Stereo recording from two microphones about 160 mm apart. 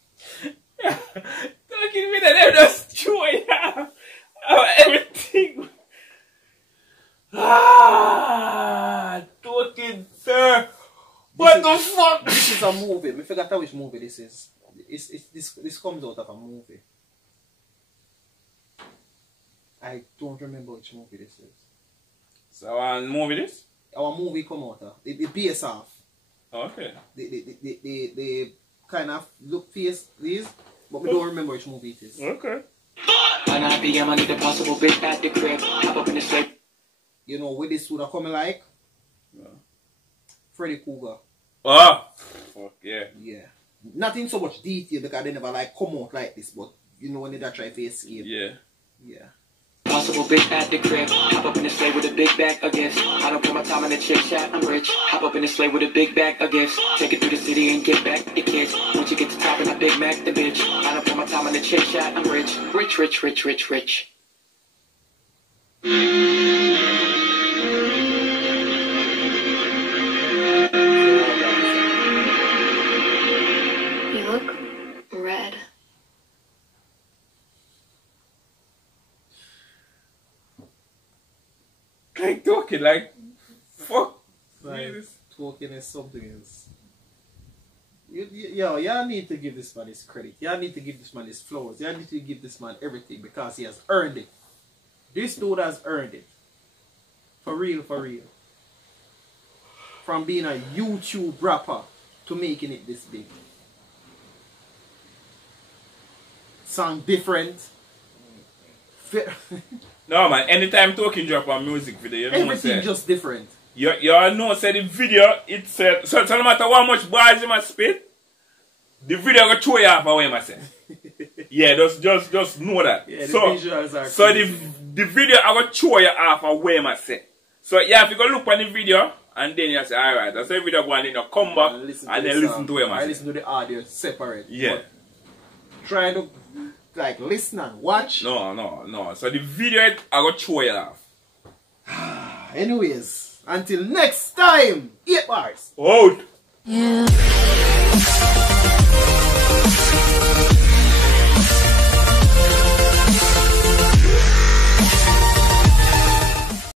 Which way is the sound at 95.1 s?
10° right (ahead or behind).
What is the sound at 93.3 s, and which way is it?
Speech, 10° right (ahead or behind).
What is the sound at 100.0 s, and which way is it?
Speech, 15° right (ahead or behind).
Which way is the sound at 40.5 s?
10° right (ahead or behind).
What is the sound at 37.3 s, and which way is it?
Speech, 10° right (ahead or behind).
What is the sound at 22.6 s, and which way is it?
Speech, 10° left (ahead or behind).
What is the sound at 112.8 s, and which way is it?
Speech, 10° right (ahead or behind).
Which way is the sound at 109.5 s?
10° right (ahead or behind).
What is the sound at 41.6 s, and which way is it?
Speech, 5° left (ahead or behind).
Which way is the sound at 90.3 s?
15° right (ahead or behind).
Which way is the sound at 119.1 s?
5° left (ahead or behind).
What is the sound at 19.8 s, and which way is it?
Speech, 15° right (ahead or behind).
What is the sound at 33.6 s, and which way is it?
Speech, 45° right (ahead or behind).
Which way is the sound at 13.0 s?
15° right (ahead or behind).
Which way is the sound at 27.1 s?
15° right (ahead or behind).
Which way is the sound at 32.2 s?
5° left (ahead or behind).